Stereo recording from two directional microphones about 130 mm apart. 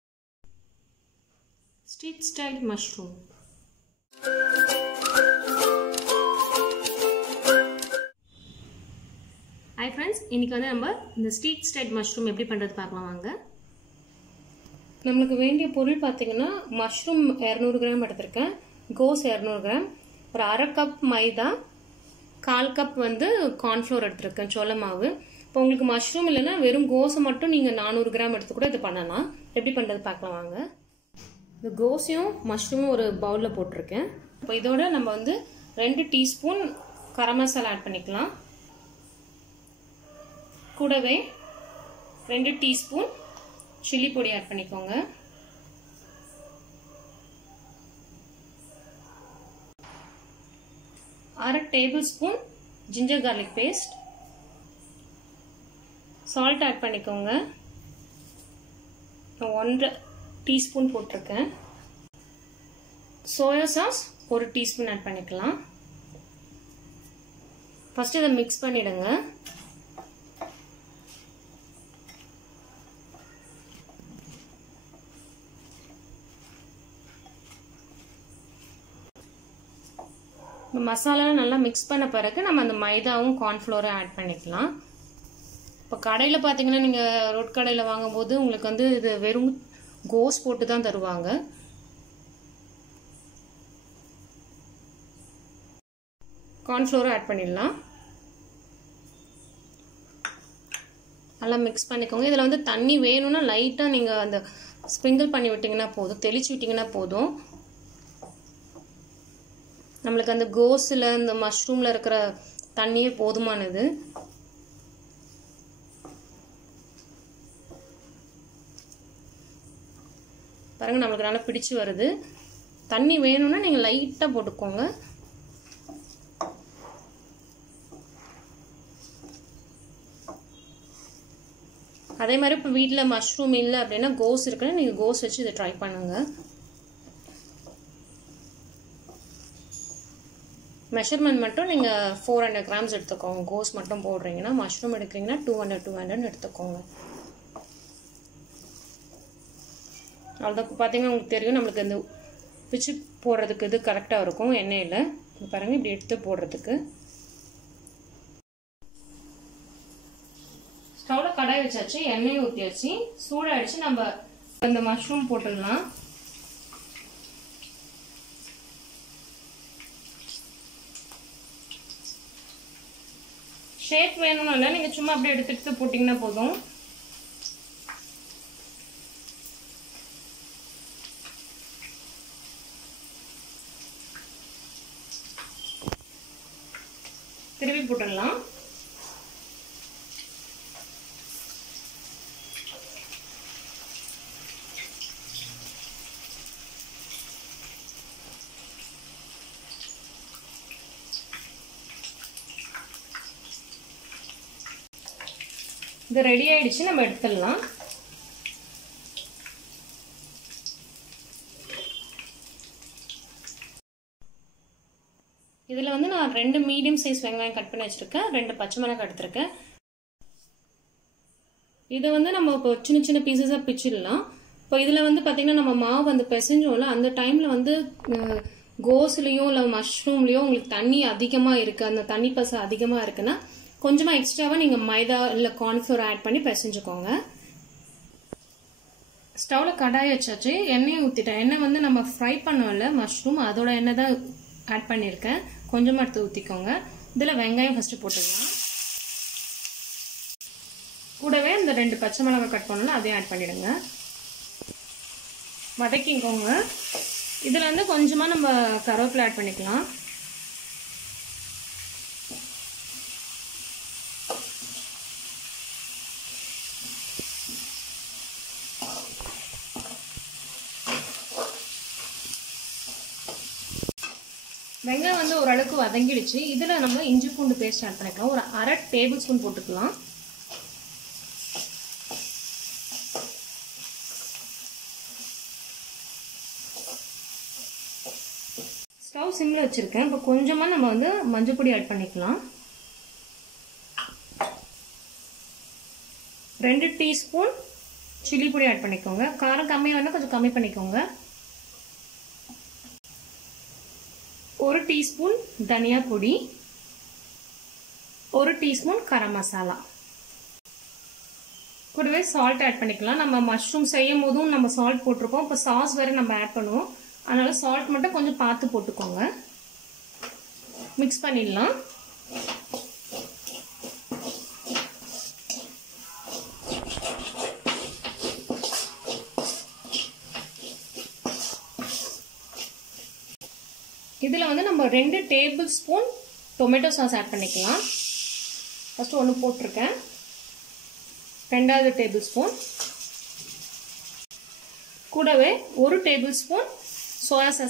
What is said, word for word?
Street style mushroom. Hi friends, இன்னைக்கு வந்து நம்ம இந்த ஸ்ட்ரீட் ஸ்டைல் மஷ்ரூம் எப்படி பண்றது பார்க்கலாம் வாங்க. நமக்கு வேண்டிய பொருள் பாத்தீங்கன்னா மஷ்ரூம் இருநூறு கிராம் எடுத்துர்க்கேன், கோஸ் இருநூறு கிராம், ஒரு அரை கப் மைதா, கால் கப் வந்து கார்ன் ஃப்ளோர் எடுத்துர்க்கேன், சோள மாவு. இப்போ உங்களுக்கு மஷ்ரூம் இல்லைன்னா வெறும் கோஸ் மட்டும் நீங்க நானூறு கிராம் எடுத்து கூட இது பண்ணலாம். எப்படி பண்றது பார்க்கலாம் வாங்க. இந்த கோஸையும் மஷ்ரூமும் ஒரு பவுல்ல போட்டுருக்கேன். இப்போ இதோட நம்ம வந்து ரெண்டு டீஸ்பூன் கரம் மசாலா ஆட் பண்ணிக்கலாம். கூடவே ரெண்டு டீஸ்பூன் சில்லி பொடி ஆட் பண்ணிக்கோங்க. அரை table spoon ginger garlic paste, salt add பண்ணிக்கோங்க. ஒன்றரை டீஸ்பூன் போட்டிருக்கேன். சோயா சாஸ் ஒரு டீஸ்பூன் ஆட் பண்ணிக்கலாம். ஃபர்ஸ்ட் இதை மிக்ஸ் பண்ணிடுங்க. மசாலா நல்லா மிக்ஸ் பண்ண பிறகு நம்ம அந்த மைதாவும் கார்ன்ஃப்ளோரும் ஆட் பண்ணிக்கலாம். இப்போ கடையில் பார்த்தீங்கன்னா நீங்கள் ரோட் கடையில் வாங்கும்போது உங்களுக்கு வந்து இது வெறும் கோஸ் போட்டு தான் தருவாங்க. கார்ன்ஃப்ளோரும் ஆட் பண்ணிடலாம். நல்லா மிக்ஸ் பண்ணிக்கோங்க. இதில் வந்து தண்ணி வேணும்னா லைட்டாக நீங்கள் அந்த ஸ்ப்ரிங்கிள் பண்ணி விட்டிங்கன்னா போதும், தெளிச்சு விட்டிங்கன்னா போதும். நம்மளுக்கு அந்த கோஸில் இந்த மஷ்ரூமில் இருக்கிற தண்ணியே போதுமானது. பாருங்க நம்மளுக்கு நல்லா பிடிச்சு வருது. தண்ணி வேணும்னா நீங்கள் லைட்டாக போட்டுக்கோங்க. அதே மாதிரி இப்போ வீட்டில் மஷ்ரூம் இல்லை அப்படின்னா கோஸ் இருக்குன்னா நீங்கள் கோஸ் வச்சு இதை ட்ரை பண்ணுங்க. மெஷர்மெண்ட் மட்டும் நீங்கள் ஃபோர் ஹண்ட்ரட் கிராம்ஸ் எடுத்துக்கோங்க. கோஸ் மட்டும் போடுறீங்கன்னா, மஷ்ரூம் எடுக்கிறீங்கன்னா டூ ஹண்ட்ரட் டூ ஹண்ட்ரட் எடுத்துக்கோங்க. அவ்வளோதான். பார்த்தீங்கன்னா உங்களுக்கு தெரியும் நம்மளுக்கு இந்த பிச்சு போடுறதுக்கு இது கரெக்டாக இருக்கும் எண்ணெயில். பாருங்கள் இப்படி எடுத்து போடுறதுக்கு. ஸ்டவ்வில் கடாய் வச்சாச்சு, எண்ணெயை ஊற்றியாச்சு, சூடாகிடுச்சு. நம்ம இந்த மஷ்ரூம் போட்டுடலாம். ஷேப் வேணும்னா நீங்கள் சும்மா அப்படியே எடுத்து எடுத்து போட்டிங்கன்னா போதும். திருப்பி போட்டுடலாம். இது ரெடி ஆயிடுச்சு, நம்ம எடுத்துடலாம். இதில் வந்து நான் ரெண்டு மீடியம் சைஸ் வெங்காயம் கட் பண்ணி வச்சிருக்கேன், ரெண்டு பச்சை மிளகாய் எடுத்திருக்கேன். இதை வந்து நம்ம இப்போ சின்ன சின்ன பீசஸாக பிச்சிடலாம். இப்போ இதில் வந்து பார்த்தீங்கன்னா நம்ம மாவு வந்து பிசைஞ்சோம்ல, அந்த டைமில் வந்து கோஸ்லேயோ இல்லை மஷ்ரூம்லேயோ உங்களுக்கு தண்ணி அதிகமாக இருக்குது, அந்த தண்ணி பசை அதிகமாக இருக்குன்னா கொஞ்சமாக எக்ஸ்ட்ராவாக நீங்கள் மைதா இல்லை கார்ன்ஃப்ளோர் ஆட் பண்ணி பிசைஞ்சுக்கோங்க. ஸ்டவ்வில் கடாய் வச்சாச்சு, எண்ணெயை ஊற்றிட்டேன். எண்ணெய் வந்து நம்ம ஃப்ரை பண்ணோம்ல மஷ்ரூம், அதோட எண்ணெய் தான் ஆட் பண்ணியிருக்கேன். கொஞ்சமாக எடுத்து ஊற்றிக்கோங்க. இதில் வெங்காயம் ஃபஸ்ட்டு போட்டுக்கலாம். கூடவே இந்த ரெண்டு பச்சை மிளகாய் கட் பண்ணோம்ல அதையும் ஆட் பண்ணிடுங்க. வதக்கிக்கோங்க. இதில் வந்து கொஞ்சமாக நம்ம கருவேப்பிலை ஆட் பண்ணிக்கலாம். வெங்காயம் வந்து ஓரளவுக்கு வதங்கிடுச்சு. இதில் நம்ம இஞ்சி பூண்டு பேஸ்ட் ஆட் பண்ணிக்கலாம். ஒரு அரை டேபிள் ஸ்பூன் போட்டுக்கலாம். ஸ்டவ் சிம்மில் வச்சுருக்கேன். இப்போ கொஞ்சமாக நம்ம வந்து மஞ்சள் பொடி ஆட் பண்ணிக்கலாம். ரெண்டு டீஸ்பூன் சில்லி பொடி ஆட் பண்ணிக்கோங்க. காரம் கம்மியாக வேணால் கொஞ்சம் கம்மி பண்ணிக்கோங்க. ஒரு டீஸ்பூன் தனியா பொடி, ஒரு டீஸ்பூன் கரம் மசாலா, கூடவே சால்ட் ஆட் பண்ணிக்கலாம். நம்ம மஷ்ரூம் செய்யும் போதும் நம்ம சால்ட் போட்டிருக்கோம். இப்போ சாஸ் வேறு நம்ம ஆட் பண்ணுவோம், அதனால சால்ட் மட்டும் கொஞ்சம் பார்த்து போட்டுக்கோங்க. மிக்ஸ் பண்ணிடலாம். இதில் வந்து நம்ம ரெண்டு table spoon tomato sauce add பண்ணிக்கலாம். ஃபஸ்ட்டு ஒன்று போட்டிருக்கேன், ரெண்டாவது டேபிள் ஸ்பூன். கூடவே ஒரு டேபிள் ஸ்பூன் சோயா சாஸ்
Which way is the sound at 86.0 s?
35° right (ahead or behind).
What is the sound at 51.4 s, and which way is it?
A woman's voice, 30° right (ahead or behind).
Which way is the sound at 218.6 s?
30° right (ahead or behind).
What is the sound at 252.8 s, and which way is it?
Speech, 65° right (ahead or behind).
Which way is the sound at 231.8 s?
40° right (ahead or behind).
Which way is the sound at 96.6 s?
45° right (ahead or behind).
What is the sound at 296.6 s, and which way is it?
Speech, 70° right (ahead or behind).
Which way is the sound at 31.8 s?
5° left (ahead or behind).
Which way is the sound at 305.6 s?
55° right (ahead or behind).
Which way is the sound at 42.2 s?
45° right (ahead or behind).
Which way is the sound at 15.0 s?
35° right (ahead or behind).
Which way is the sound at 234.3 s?
35° right (ahead or behind).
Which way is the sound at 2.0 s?
10° left (ahead or behind).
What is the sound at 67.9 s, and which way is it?
A woman's voice, 30° right (ahead or behind).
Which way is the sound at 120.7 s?
30° right (ahead or behind).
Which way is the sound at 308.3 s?
70° right (ahead or behind).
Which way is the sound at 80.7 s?
25° right (ahead or behind).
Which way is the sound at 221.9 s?
40° right (ahead or behind).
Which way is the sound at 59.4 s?
40° right (ahead or behind).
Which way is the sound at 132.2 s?
25° right (ahead or behind).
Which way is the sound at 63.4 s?
30° right (ahead or behind).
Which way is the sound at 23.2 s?
40° right (ahead or behind).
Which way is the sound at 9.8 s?
10° left (ahead or behind).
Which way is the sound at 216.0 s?
40° right (ahead or behind).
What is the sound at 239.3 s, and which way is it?
Speech, 75° right (ahead or behind).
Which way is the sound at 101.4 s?
30° right (ahead or behind).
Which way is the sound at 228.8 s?
30° right (ahead or behind).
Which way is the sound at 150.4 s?
25° right (ahead or behind).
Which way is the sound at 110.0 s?
25° right (ahead or behind).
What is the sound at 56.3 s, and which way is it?
A woman's voice, 35° right (ahead or behind).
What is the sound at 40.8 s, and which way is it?
A woman's voice, 45° right (ahead or behind).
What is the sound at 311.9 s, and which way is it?
Speech, 75° right (ahead or behind).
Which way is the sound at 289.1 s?
55° right (ahead or behind).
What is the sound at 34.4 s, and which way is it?
Speech, 35° right (ahead or behind).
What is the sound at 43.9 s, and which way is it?
Speech, 40° right (ahead or behind).